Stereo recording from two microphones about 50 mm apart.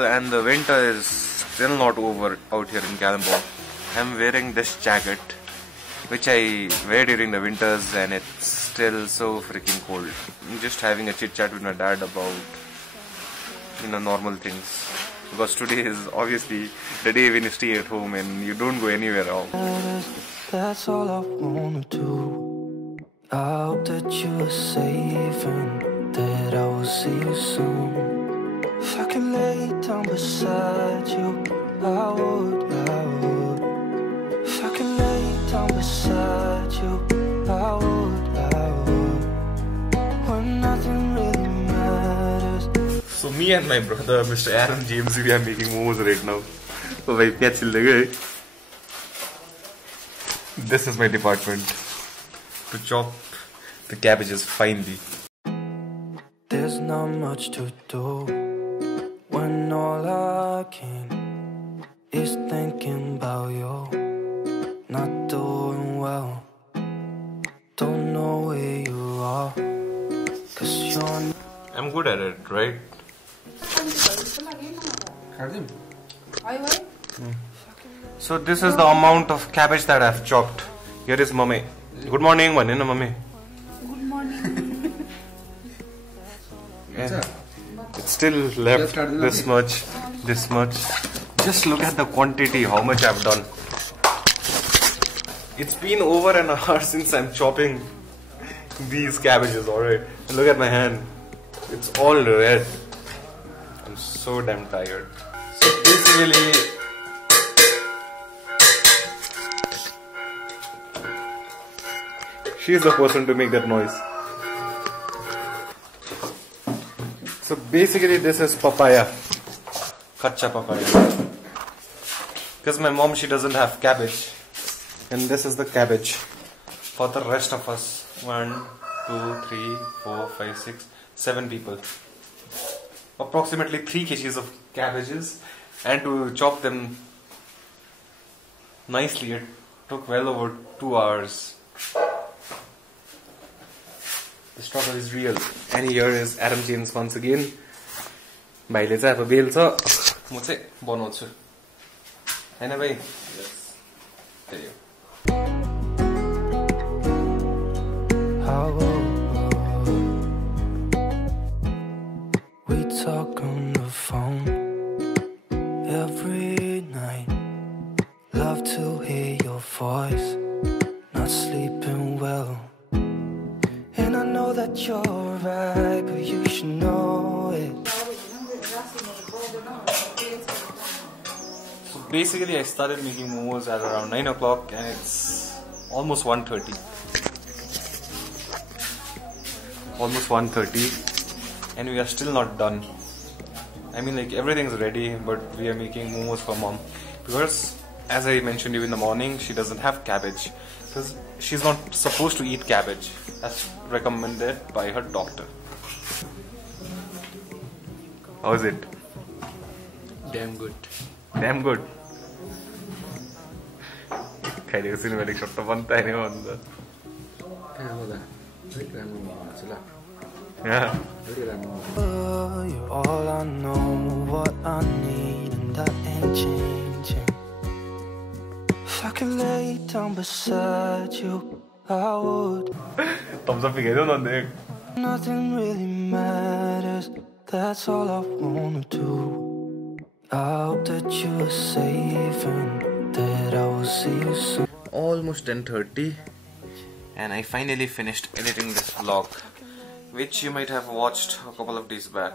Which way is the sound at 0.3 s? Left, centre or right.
Left.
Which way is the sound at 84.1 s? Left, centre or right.
Centre.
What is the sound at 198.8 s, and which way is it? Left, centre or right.
Speech, centre.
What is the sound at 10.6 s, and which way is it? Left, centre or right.
Speech, left.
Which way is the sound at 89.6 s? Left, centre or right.
Centre.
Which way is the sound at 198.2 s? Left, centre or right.
Left.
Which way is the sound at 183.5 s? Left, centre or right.
Left.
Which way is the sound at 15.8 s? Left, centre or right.
Left.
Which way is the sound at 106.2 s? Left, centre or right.
Left.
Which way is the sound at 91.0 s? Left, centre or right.
Centre.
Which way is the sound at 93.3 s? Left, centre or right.
Centre.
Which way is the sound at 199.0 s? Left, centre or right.
Left.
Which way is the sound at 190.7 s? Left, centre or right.
Centre.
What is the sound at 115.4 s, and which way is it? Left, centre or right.
Printer, left.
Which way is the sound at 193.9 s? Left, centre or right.
Left.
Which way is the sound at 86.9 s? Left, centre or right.
Centre.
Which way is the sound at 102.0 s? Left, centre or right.
Left.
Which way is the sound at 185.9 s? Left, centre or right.
Left.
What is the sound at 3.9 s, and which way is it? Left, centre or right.
Rub, left.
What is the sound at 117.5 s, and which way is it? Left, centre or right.
Speech, right.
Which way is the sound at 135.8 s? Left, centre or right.
Left.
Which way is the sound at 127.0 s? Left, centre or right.
Left.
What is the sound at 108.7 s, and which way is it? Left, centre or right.
Music, centre.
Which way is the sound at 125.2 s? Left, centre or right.
Right.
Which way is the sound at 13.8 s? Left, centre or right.
Left.